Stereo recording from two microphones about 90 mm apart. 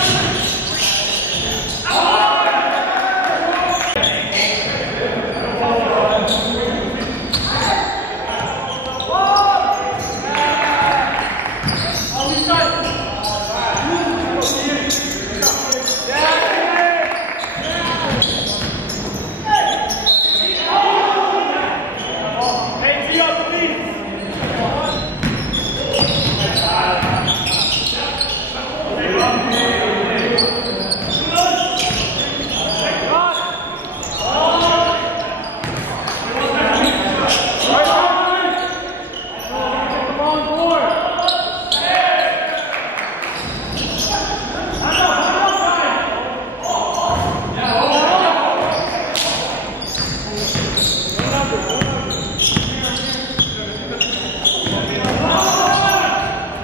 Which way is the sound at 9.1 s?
25° left (ahead or behind).